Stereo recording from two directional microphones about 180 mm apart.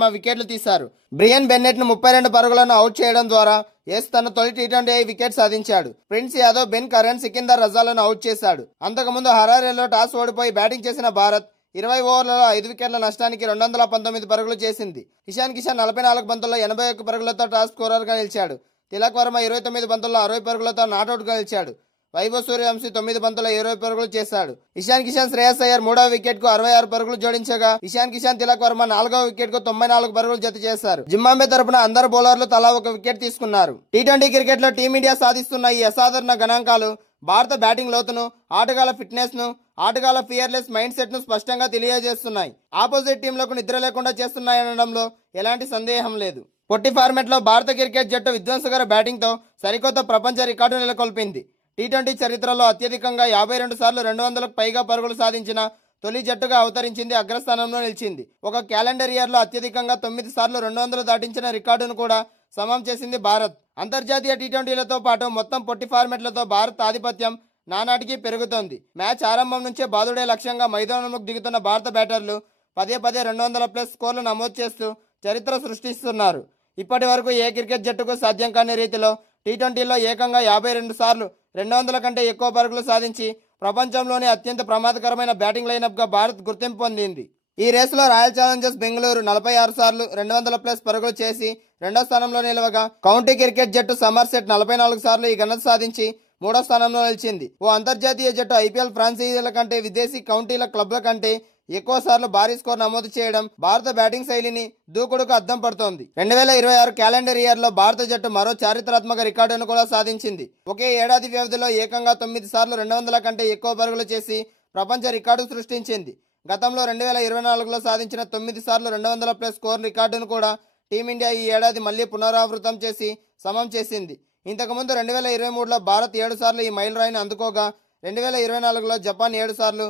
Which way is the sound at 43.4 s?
15° left (ahead or behind).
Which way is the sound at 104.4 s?
40° left (ahead or behind).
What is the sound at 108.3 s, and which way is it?
Speech, 20° left (ahead or behind).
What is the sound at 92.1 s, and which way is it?
Speech, 45° left (ahead or behind).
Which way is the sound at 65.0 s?
10° left (ahead or behind).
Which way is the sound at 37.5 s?
10° left (ahead or behind).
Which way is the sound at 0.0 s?
30° left (ahead or behind).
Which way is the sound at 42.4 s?
10° left (ahead or behind).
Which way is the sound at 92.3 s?
20° left (ahead or behind).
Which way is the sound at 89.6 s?
45° left (ahead or behind).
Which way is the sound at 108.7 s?
45° left (ahead or behind).